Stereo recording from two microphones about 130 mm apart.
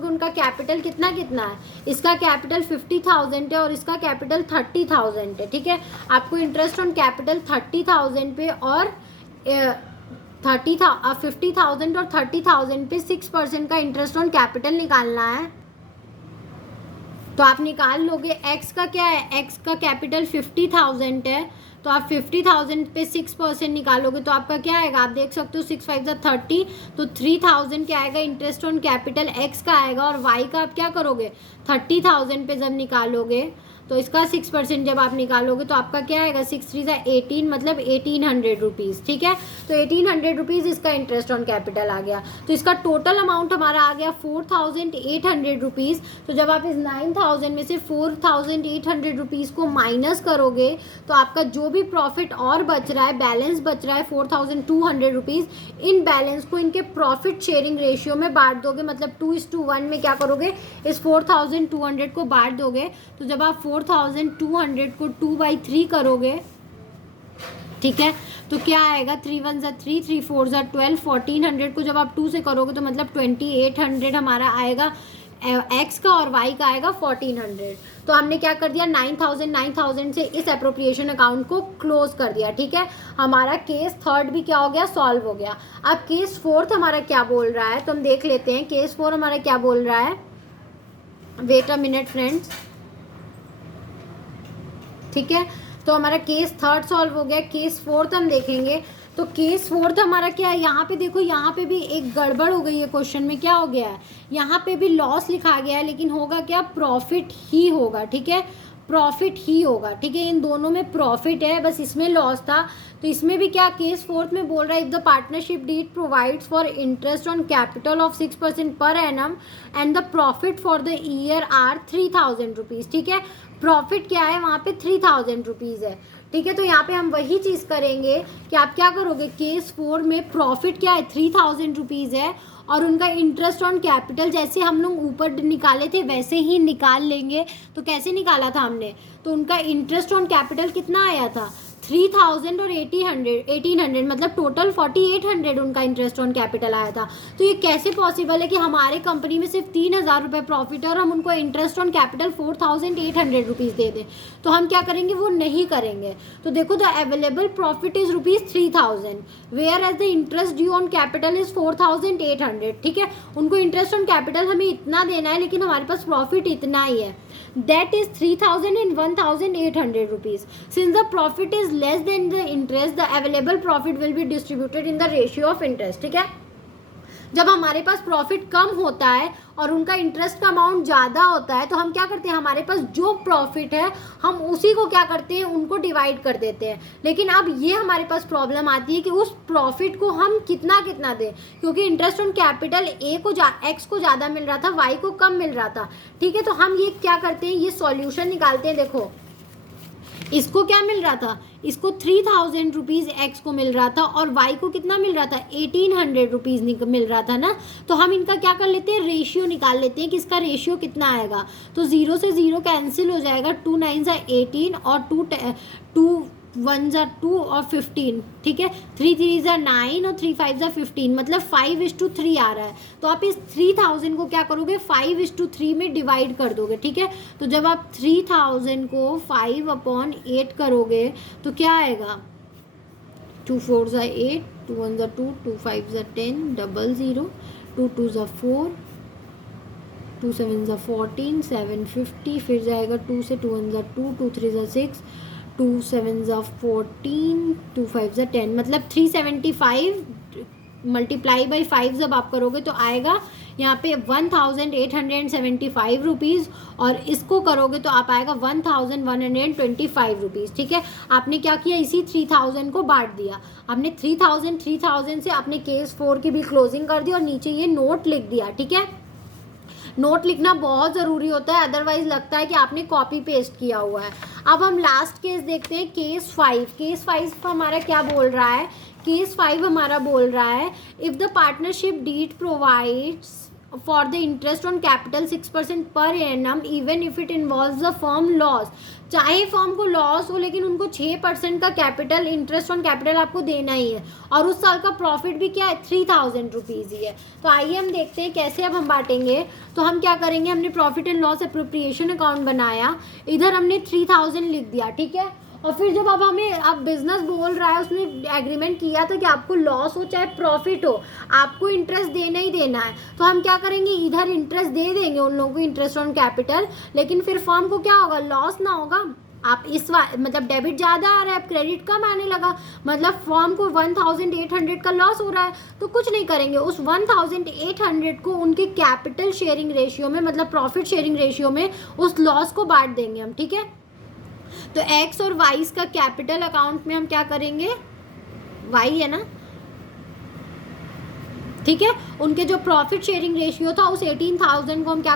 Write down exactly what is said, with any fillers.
उनका कैपिटल कितना कितना है, इसका कैपिटल फिफ्टी थाउजेंड है और इसका कैपिटल थर्टी थाउजेंड है, ठीक है। आपको interest on capital thirty thousand पे और थर्टी था फिफ्टी थाउजेंड और थर्टी थाउजेंड पे सिक्स परसेंट का इंटरेस्ट ऑन कैपिटल निकालना है। तो आप निकाल लोगे, एक्स का क्या है, एक्स का कैपिटल फिफ्टी थाउजेंड है, तो आप फिफ्टी थाउजेंड पे सिक्स परसेंट निकालोगे तो आपका क्या आएगा, आप देख सकते हो सिक्स फाइव ज़ा थर्टी, तो थ्री थाउजेंड क्या आएगा इंटरेस्ट ऑन कैपिटल एक्स का आएगा। और वाई का आप क्या करोगे, थर्टी थाउजेंड पे जब निकालोगे तो इसका सिक्स परसेंट जब आप निकालोगे तो आपका क्या आएगा, सिक्स थ्री ज़ा एटीन, मतलब एटीन हंड्रेड रुपीज़, ठीक है। तो एटीन हंड्रेड रुपीज़ इसका इंटरेस्ट ऑन कैपिटल आ गया। तो इसका टोटल अमाउंट हमारा आ गया four thousand eight hundred rupees. तो जब आप इस नाइन थाउजेंड में से four thousand eight hundred rupees को माइनस करोगे तो आपका जो भी प्रॉफिट और बच रहा है, बैलेंस बच रहा है four thousand two hundred rupees, in balance को इनके प्रॉफिट शेयरिंग रेशियो में बांट दोगे, मतलब टू इज टू वन में क्या करोगे, इस फोर थाउजेंड टू हंड्रेड को बांट दोगे। तो जब आप फोर थाउजेंड टू हंड्रेड को टू बाई थ्री करोगे, ठीक है, तो क्या आएगा, थ्री वन ज़ा थ्री, थ्री फोर ज़ा ट्वेल्व, फोर्टीन हंड्रेड को जब आप टू से करोगे तो मतलब ट्वेंटी एट हंड्रेड हमारा आएगा एक्स का और वाई का आएगा फोर्टीन हंड्रेड। तो हमने क्या कर दिया, नाइन थाउजेंड नाइन थाउजेंड से इस अप्रोप्रिएशन अकाउंट को क्लोज कर दिया, ठीक है। हमारा केस थर्ड भी क्या हो गया, सॉल्व हो गया। अब केस फोर्थ हमारा क्या बोल रहा है तो हम देख लेते हैं। केस फोर हमारा क्या बोल रहा है, वेट अ मिनट फ्रेंड्स, ठीक है। तो हमारा केस थर्ड सॉल्व हो गया। केस फोर्थ हम देखेंगे। तो केस फोर्थ हमारा क्या है, यहाँ पे देखो, यहाँ पे भी एक गड़बड़ हो गई है क्वेश्चन में। क्या हो गया है, यहाँ पे भी लॉस लिखा गया है लेकिन होगा क्या, प्रॉफिट ही होगा, ठीक है, प्रॉफिट ही होगा, ठीक है। इन दोनों में प्रॉफिट है, बस इसमें लॉस था। तो इसमें भी क्या, केस फोर्थ में बोल रहा है, if the partnership deed provides for interest on capital of six percent per annum and the profit for the year are three thousand rupees, ठीक है। प्रॉफिट क्या है वहाँ पे, थ्री थाउजेंड रुपीज़ है, ठीक है। तो यहाँ पे हम वही चीज़ करेंगे कि आप क्या करोगे, केस फोर में प्रॉफिट क्या है, थ्री थाउजेंड रुपीज़ है और उनका इंटरेस्ट ऑन कैपिटल जैसे हम लोग ऊपर निकाले थे वैसे ही निकाल लेंगे। तो कैसे निकाला था हमने, तो उनका इंटरेस्ट ऑन कैपिटल कितना आया था, थ्री थाउजेंड और एटी हंड्रेड एटीन हंड्रेड मतलब टोटल फोर्टी एट हंड्रेड उनका इंटरेस्ट ऑन कैपिटल आया था। तो ये कैसे पॉसिबल है कि हमारे कंपनी में सिर्फ तीन हज़ार रुपये प्रॉफिट है और हम उनको interest on capital four thousand eight hundred rupees दे दें। तो हम क्या करेंगे, वो नहीं करेंगे। तो देखो, the available profit is rupees three thousand where as the interest due on capital is four thousand eight hundred, ठीक है। उनको इंटरेस्ट ऑन कैपिटल हमें इतना देना है लेकिन हमारे पास प्रॉफिट इतना ही है, that is three thousand and one thousand eight hundred rupees. Since the profit is less than the interest, the available profit will be distributed in the ratio of interest, ठीक है। जब हमारे पास प्रॉफिट कम होता है और उनका इंटरेस्ट का amount ज़्यादा होता है तो हम क्या करते हैं, हमारे पास जो प्रॉफिट है हम उसी को क्या करते हैं, उनको डिवाइड कर देते हैं। लेकिन अब ये हमारे पास प्रॉब्लम आती है कि उस प्रॉफिट को हम कितना कितना दें, क्योंकि इंटरेस्ट ऑन कैपिटल ए को एक्स को ज़्यादा मिल रहा था, वाई को कम मिल रहा था। ठीक है, तो हम ये क्या करते हैं, ये सॉल्यूशन निकालते हैं। देखो इसको क्या मिल रहा था, इसको थ्री थाउजेंड रुपीज़ एक्स को मिल रहा था और वाई को कितना मिल रहा था, एटीन हंड्रेड रुपीज़ मिल रहा था ना। तो हम इनका क्या कर लेते हैं, रेशियो निकाल लेते हैं कि इसका रेशियो कितना आएगा। तो ज़ीरो से ज़ीरो कैंसिल हो जाएगा, टू नाइन ज़ा एटीन और टू टू वन ज़ा टू और फिफ्टीन। ठीक है, थ्री थ्री ज़ा नाइन और थ्री फाइव ज़ा फिफ्टीन, मतलब फाइव इज टू थ्री आ रहा है। तो आप इस थ्री थाउजेंड को क्या करोगे, फाइव इज टू थ्री में डिवाइड कर दोगे। ठीक है, तो जब आप थ्री थाउजेंड को फाइव अपॉन एट करोगे तो क्या आएगा, टू फोर ज़ा एट, टू वन ज़ा टू, टू फाइव ज़ा ten, double zero, to to ज़ा फोर, टू सेवन ज़ा फोर्टीन, सेवन फिफ्टी, फिर जाएगा टू से, टू वन ज़ा टू, टू थ्री ज़ा सिक्स, टू सेवन ज़ा फोर्टीन, टू फाइव ज़ा टेन, मतलब three seventy five multiply by five जब आप करोगे तो आएगा यहाँ पे one thousand eight hundred seventy five rupees, और इसको करोगे तो आप आएगा one thousand one hundred twenty five rupees. ठीक है, आपने क्या किया, इसी थ्री थाउजेंड को बांट दिया। आपने थ्री थाउजेंड थ्री थाउजेंड से आपने केस फोर की भी क्लोजिंग कर दी और नीचे ये नोट लिख दिया। ठीक है, नोट लिखना बहुत ज़रूरी होता है, अदरवाइज लगता है कि आपने कॉपी पेस्ट किया हुआ है। अब हम लास्ट केस देखते हैं, केस फाइव। केस फाइव हमारा क्या बोल रहा है, केस फाइव हमारा बोल रहा है, if the partnership deed provides for the interest on capital six percent per annum even if it involves the firm loss. चाहे फर्म को लॉस हो लेकिन उनको छः परसेंट का कैपिटल इंटरेस्ट ऑन कैपिटल आपको देना ही है, और उस साल का प्रॉफिट भी क्या है, थ्री थाउजेंड रुपीज़ ही है। तो आइए हम देखते हैं कैसे अब हम बांटेंगे। तो हम क्या करेंगे, हमने profit and loss appropriation account बनाया, इधर हमने थ्री थाउजेंड लिख दिया। ठीक है, और फिर जब अब हमें अब बिजनेस बोल रहा है, उसने एग्रीमेंट किया था कि आपको लॉस हो चाहे प्रॉफिट हो आपको इंटरेस्ट देना ही देना है, तो हम क्या करेंगे, इधर इंटरेस्ट दे देंगे उन लोगों को, इंटरेस्ट ऑन कैपिटल। लेकिन फिर फर्म को क्या होगा, लॉस ना होगा। आप इस मतलब डेबिट ज़्यादा आ रहा है, क्रेडिट कम आने लगा, मतलब फर्म को वन थाउजेंड एट हंड्रेड का लॉस हो रहा है। तो कुछ नहीं करेंगे, उस वन थाउजेंड एट हंड्रेड को उनके कैपिटल शेयरिंग रेशियो में, मतलब प्रॉफिट शेयरिंग रेशियो में उस लॉस को बांट देंगे हम। ठीक है, तो एक्स और वाई का कैपिटल अकाउंट में हम क्या करेंगे, वाई है ना, ठीक है, उनके जो प्रॉफिट शेयरिंग रेशियो था उस एटीन थाउजेंड को हम क्या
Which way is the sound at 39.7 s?
25° left (ahead or behind).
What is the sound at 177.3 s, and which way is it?
A woman's voice, 30° left (ahead or behind).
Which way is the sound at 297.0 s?
60° left (ahead or behind).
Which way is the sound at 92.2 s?
30° left (ahead or behind).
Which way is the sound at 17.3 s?
30° left (ahead or behind).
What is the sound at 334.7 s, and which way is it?
A woman's voice, 45° left (ahead or behind).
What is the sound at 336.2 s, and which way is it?
A woman's voice, 60° left (ahead or behind).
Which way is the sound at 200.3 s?
50° left (ahead or behind).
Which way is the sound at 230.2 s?
55° left (ahead or behind).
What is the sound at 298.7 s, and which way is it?
A woman's voice, 30° left (ahead or behind).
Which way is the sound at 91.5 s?
30° left (ahead or behind).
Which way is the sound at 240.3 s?
65° left (ahead or behind).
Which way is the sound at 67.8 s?
50° left (ahead or behind).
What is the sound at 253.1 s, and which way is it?
A woman's voice, 50° left (ahead or behind).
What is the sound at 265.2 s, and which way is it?
A woman's voice, 30° left (ahead or behind).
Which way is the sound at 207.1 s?
45° left (ahead or behind).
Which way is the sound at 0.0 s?
30° left (ahead or behind).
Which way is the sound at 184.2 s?
30° left (ahead or behind).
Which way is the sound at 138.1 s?
50° left (ahead or behind).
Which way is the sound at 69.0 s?
50° left (ahead or behind).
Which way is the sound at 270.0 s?
35° left (ahead or behind).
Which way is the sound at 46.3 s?
50° left (ahead or behind).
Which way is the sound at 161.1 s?
35° left (ahead or behind).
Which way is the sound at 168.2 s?
70° left (ahead or behind).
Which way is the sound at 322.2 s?
30° left (ahead or behind).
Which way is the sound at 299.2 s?
35° left (ahead or behind).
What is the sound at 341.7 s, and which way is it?
A woman's voice, 45° left (ahead or behind).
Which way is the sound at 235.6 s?
60° left (ahead or behind).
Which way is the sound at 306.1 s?
55° left (ahead or behind).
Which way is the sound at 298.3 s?
45° left (ahead or behind).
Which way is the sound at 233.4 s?
60° left (ahead or behind).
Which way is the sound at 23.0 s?
50° left (ahead or behind).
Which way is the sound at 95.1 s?
25° left (ahead or behind).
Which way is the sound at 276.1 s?
45° left (ahead or behind).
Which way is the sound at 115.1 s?
35° left (ahead or behind).